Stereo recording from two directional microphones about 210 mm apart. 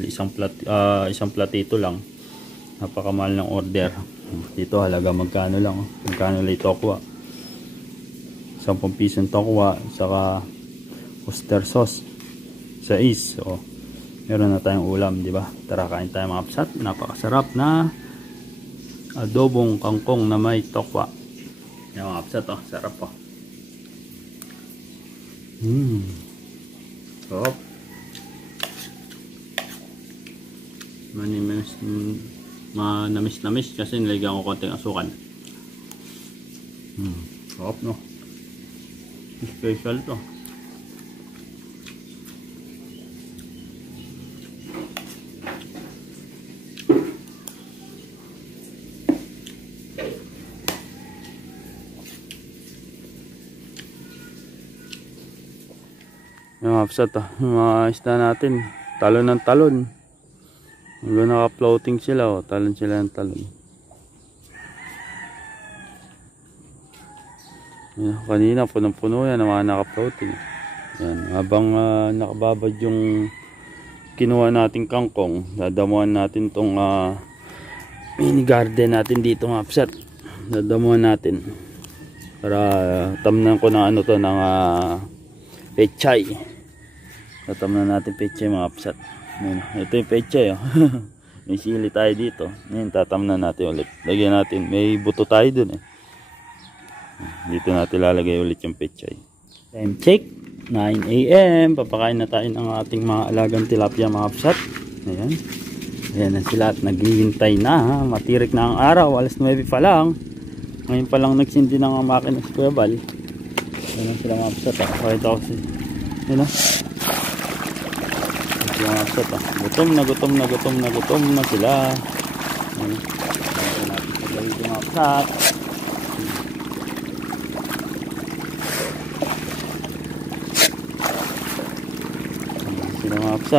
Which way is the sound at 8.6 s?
15° left (ahead or behind).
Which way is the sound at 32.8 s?
5° right (ahead or behind).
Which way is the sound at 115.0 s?
10° left (ahead or behind).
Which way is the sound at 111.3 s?
15° left (ahead or behind).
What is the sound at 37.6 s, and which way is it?
Speech, 5° right (ahead or behind).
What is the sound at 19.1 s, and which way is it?
Speech, 5° left (ahead or behind).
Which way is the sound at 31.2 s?
5° right (ahead or behind).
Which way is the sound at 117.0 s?
10° left (ahead or behind).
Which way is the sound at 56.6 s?
Centre (ahead or behind).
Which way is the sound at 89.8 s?
Centre (ahead or behind).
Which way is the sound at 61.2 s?
10° right (ahead or behind).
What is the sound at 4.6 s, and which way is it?
Speech, 15° left (ahead or behind).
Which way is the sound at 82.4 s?
10° right (ahead or behind).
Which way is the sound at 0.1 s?
Centre (ahead or behind).